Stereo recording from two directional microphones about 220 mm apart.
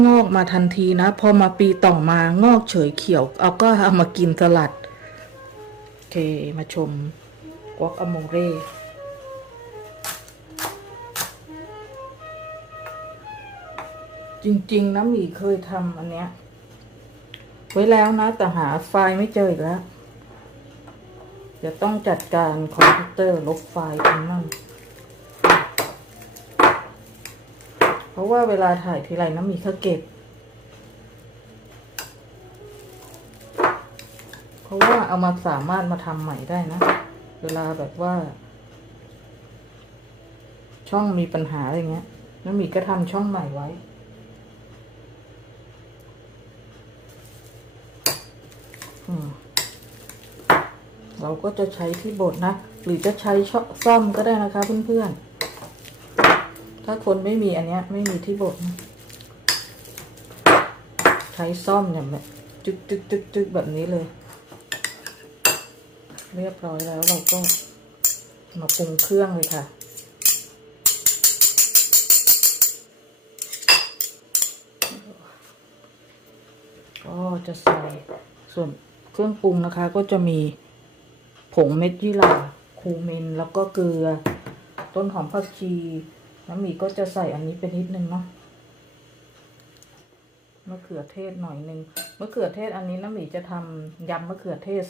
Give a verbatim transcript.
งอกมาทันทีนะพอมาปีต่อมางอกเฉยเขียวเอาก็เอามากินสลัดโอเคมาชมกวากาโมเร่จริงๆนะหมีเคยทำอันเนี้ยไว้แล้วนะแต่หาไฟล์ไม่เจออีกแล้วจะต้องจัดการคอมพิวเตอร์ลบไฟล์ทั้งนั้นเพราะว่าเวลาถ่ายทีไรนะมีเขาเก็บเพราะว่าเอามาสามารถมาทำใหม่ได้นะเวลาแบบว่าช่องมีปัญหาอะไรเงี้ยแล้วมีก็ทำช่องใหม่ไว้เราก็จะใช้ที่บดนะหรือจะใช้ซ่อมก็ได้นะคะเพื่อนๆถ้าคนไม่มีอันเนี้ยไม่มีที่บดนะใช้ซ่อมอย่างแบบจึ๊กจึ๊กจึ๊กจึ๊กแบบนี้เลยเรียบร้อยแล้วเราก็มาปรุงเครื่องเลยค่ะก็จะใส่ส่วนเครื่องปรุงนะคะก็จะมีผงเม็ดยี่หร่าคูมินแล้วก็เกลือต้นหอมผักชีน้ำหมี่ก็จะใส่อันนี้เป็นนิดนึงเนาะมะเขือเทศหน่อยนึงมะเขือเทศอันนี้น้ำหมี่จะทำยำมะเขือเทศ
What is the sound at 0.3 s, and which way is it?
A woman's voice, 50° right (ahead or behind).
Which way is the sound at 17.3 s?
25° right (ahead or behind).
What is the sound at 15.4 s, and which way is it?
Speech, 25° right (ahead or behind).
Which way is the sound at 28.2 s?
15° right (ahead or behind).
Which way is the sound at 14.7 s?
50° right (ahead or behind).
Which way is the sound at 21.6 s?
15° right (ahead or behind).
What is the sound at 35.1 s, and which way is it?
Speech, 20° right (ahead or behind).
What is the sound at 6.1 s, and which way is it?
Speech, 35° right (ahead or behind).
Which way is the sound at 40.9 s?
25° right (ahead or behind).